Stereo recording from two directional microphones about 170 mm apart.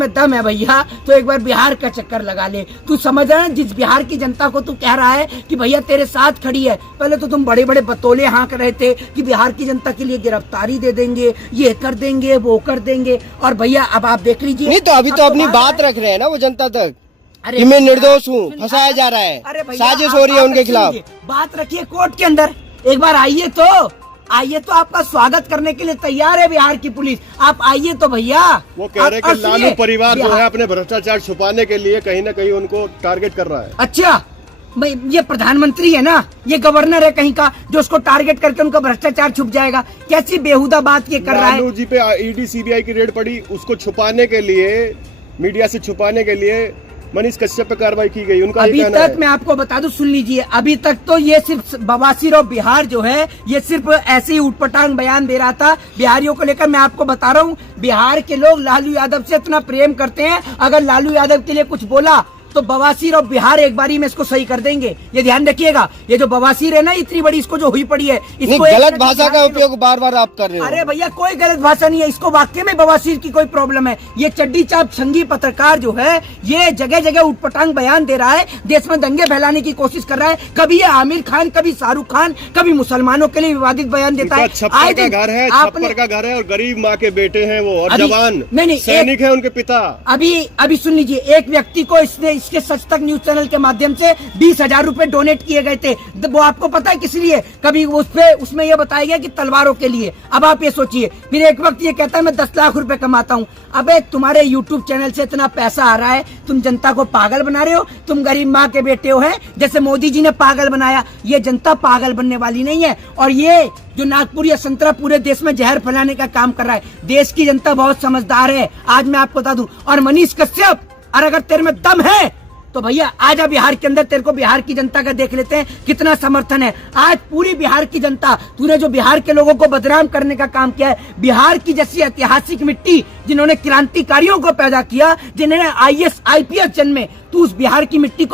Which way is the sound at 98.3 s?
10° right (ahead or behind).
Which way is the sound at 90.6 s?
15° right (ahead or behind).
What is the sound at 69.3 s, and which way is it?
Speech, 45° right (ahead or behind).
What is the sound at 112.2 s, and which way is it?
Speech, 35° right (ahead or behind).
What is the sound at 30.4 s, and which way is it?
Speech, 75° right (ahead or behind).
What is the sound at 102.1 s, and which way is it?
Speech, 25° right (ahead or behind).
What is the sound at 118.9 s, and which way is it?
Speech, 15° right (ahead or behind).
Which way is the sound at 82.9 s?
15° right (ahead or behind).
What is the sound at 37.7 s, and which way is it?
Speech, 5° right (ahead or behind).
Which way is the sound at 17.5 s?
30° right (ahead or behind).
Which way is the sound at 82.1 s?
5° right (ahead or behind).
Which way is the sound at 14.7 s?
40° right (ahead or behind).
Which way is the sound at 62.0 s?
25° right (ahead or behind).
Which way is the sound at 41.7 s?
70° right (ahead or behind).